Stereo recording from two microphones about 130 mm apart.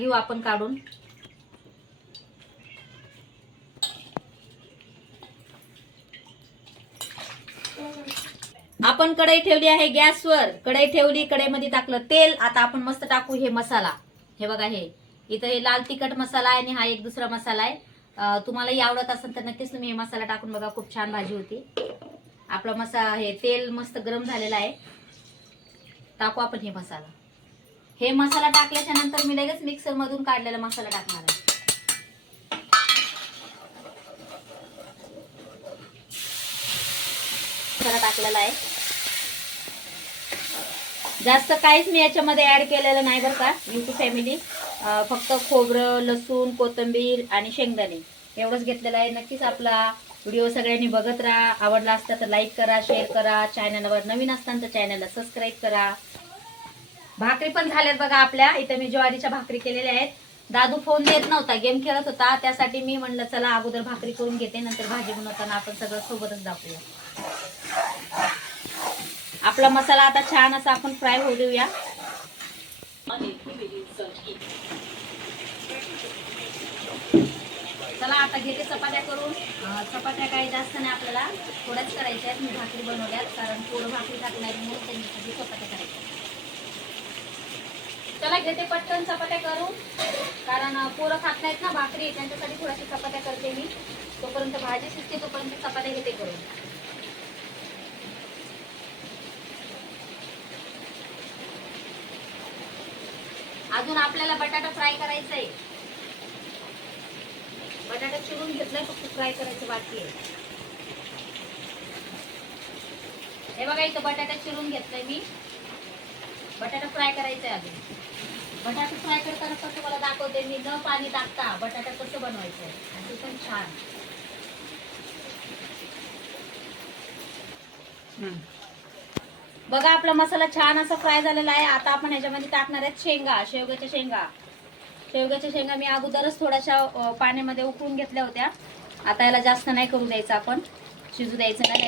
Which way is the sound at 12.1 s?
20° right (ahead or behind).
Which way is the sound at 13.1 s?
5° right (ahead or behind).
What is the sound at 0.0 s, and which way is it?
A woman's voice, 10° left (ahead or behind).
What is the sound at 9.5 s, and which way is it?
A woman's voice, 45° right (ahead or behind).